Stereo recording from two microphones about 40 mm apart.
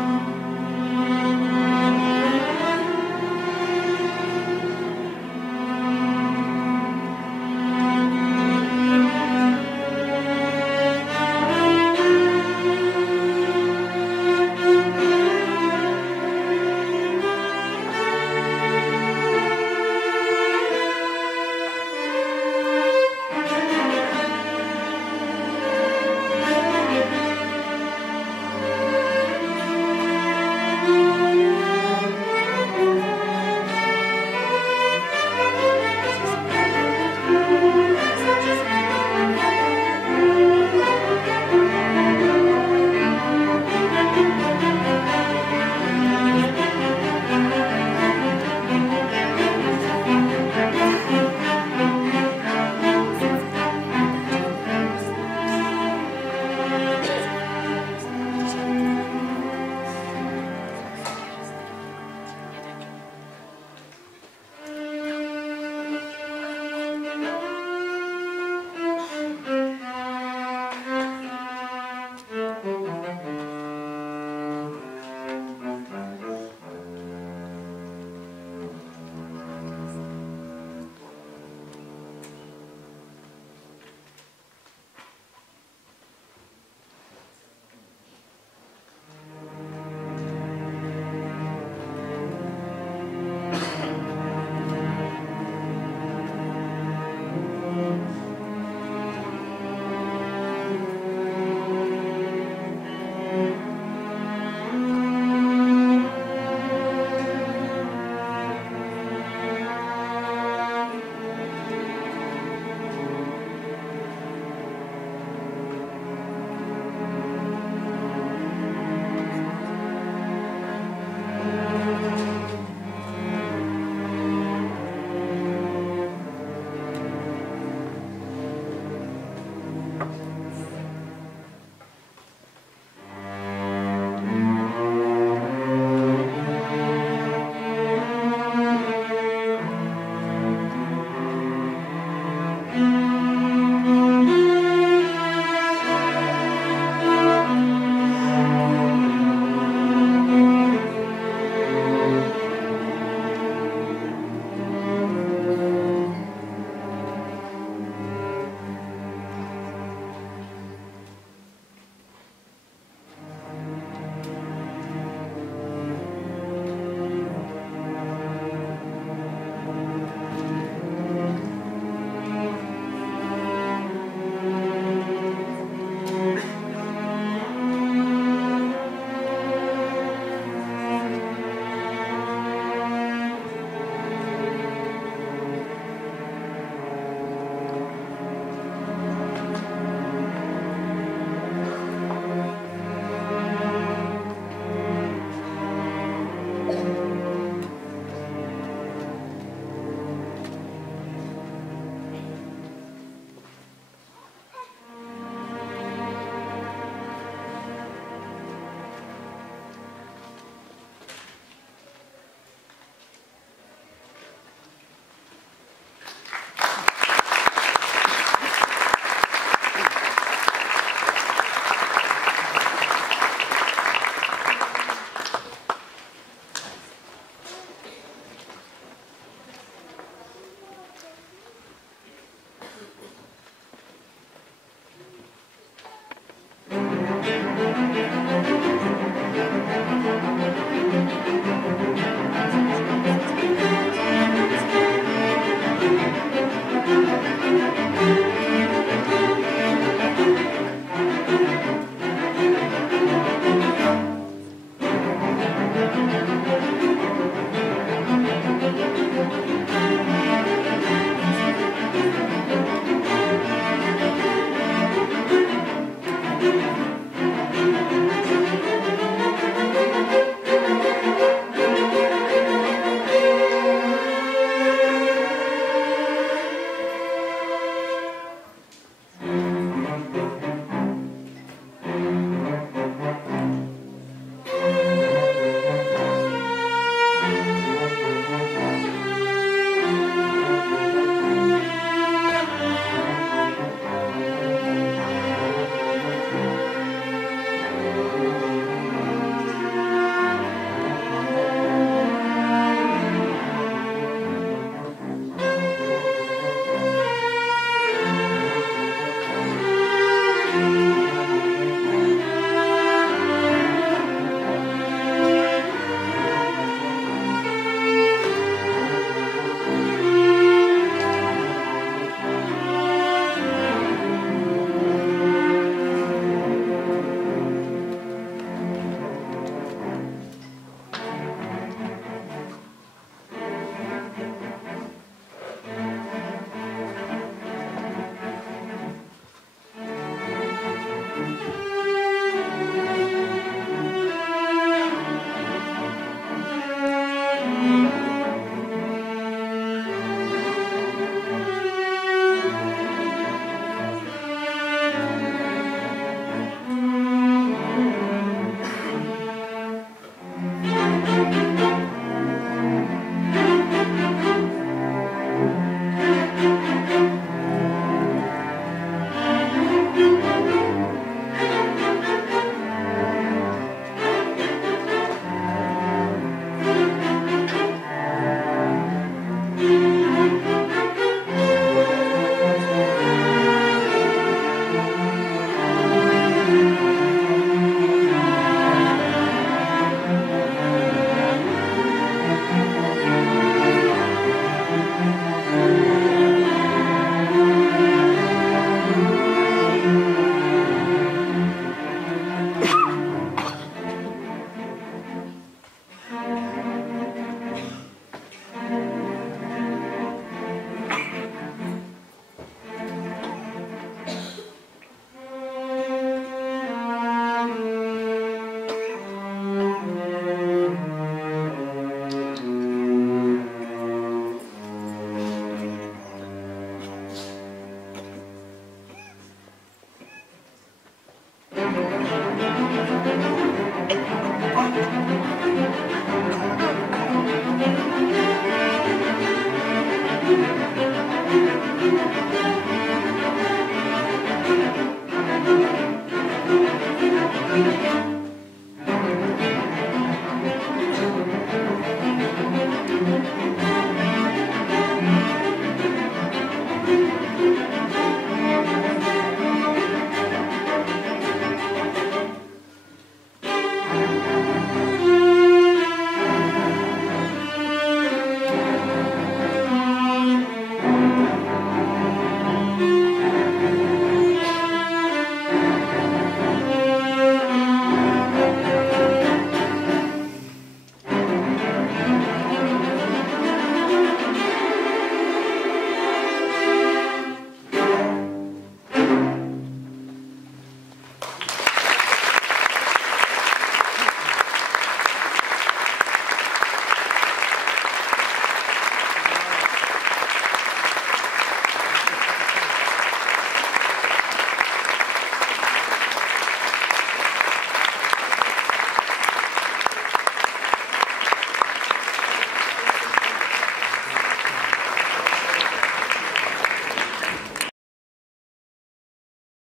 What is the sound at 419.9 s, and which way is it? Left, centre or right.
Cello, centre.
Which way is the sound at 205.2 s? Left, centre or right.
Centre.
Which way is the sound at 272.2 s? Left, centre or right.
Centre.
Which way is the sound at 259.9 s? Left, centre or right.
Centre.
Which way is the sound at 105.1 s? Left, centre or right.
Centre.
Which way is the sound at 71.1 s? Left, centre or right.
Centre.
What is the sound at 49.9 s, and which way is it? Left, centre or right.
Music, centre.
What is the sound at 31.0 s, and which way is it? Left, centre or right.
Music, centre.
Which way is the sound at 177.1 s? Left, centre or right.
Centre.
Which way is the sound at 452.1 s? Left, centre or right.
Centre.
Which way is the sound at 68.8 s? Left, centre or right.
Centre.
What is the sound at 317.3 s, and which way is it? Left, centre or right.
Music, centre.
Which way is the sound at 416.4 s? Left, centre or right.
Centre.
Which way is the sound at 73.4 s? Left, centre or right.
Centre.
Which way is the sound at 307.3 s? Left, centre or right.
Centre.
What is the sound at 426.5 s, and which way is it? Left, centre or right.
Foghorn, centre.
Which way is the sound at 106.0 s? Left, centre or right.
Centre.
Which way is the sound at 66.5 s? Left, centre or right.
Centre.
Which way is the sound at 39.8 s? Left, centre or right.
Centre.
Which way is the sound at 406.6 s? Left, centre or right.
Centre.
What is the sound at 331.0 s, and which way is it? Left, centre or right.
Music, centre.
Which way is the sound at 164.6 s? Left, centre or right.
Centre.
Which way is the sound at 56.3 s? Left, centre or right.
Centre.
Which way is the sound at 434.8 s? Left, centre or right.
Centre.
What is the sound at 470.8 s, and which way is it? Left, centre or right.
Cello, centre.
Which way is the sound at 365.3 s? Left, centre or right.
Centre.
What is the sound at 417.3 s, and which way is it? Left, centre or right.
Music, centre.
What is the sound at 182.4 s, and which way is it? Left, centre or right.
Music, centre.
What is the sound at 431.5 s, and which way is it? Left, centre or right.
Music, centre.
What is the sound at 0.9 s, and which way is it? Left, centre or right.
Cello, centre.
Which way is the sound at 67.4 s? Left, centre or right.
Centre.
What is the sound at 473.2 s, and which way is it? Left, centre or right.
Music, centre.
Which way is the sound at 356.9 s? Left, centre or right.
Centre.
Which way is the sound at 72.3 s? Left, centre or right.
Centre.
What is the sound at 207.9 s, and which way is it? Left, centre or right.
Music, centre.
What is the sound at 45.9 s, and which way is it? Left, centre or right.
Cello, centre.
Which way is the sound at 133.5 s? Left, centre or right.
Centre.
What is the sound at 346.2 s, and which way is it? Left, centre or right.
Music, centre.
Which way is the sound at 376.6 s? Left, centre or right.
Centre.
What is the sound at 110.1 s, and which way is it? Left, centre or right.
Music, centre.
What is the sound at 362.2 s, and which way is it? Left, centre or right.
Cello, centre.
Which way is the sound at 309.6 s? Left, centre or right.
Centre.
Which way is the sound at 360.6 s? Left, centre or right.
Centre.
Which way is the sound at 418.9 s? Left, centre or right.
Centre.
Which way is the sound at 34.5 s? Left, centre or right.
Centre.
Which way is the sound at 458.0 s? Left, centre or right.
Centre.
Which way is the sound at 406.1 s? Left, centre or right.
Centre.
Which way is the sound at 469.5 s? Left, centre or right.
Centre.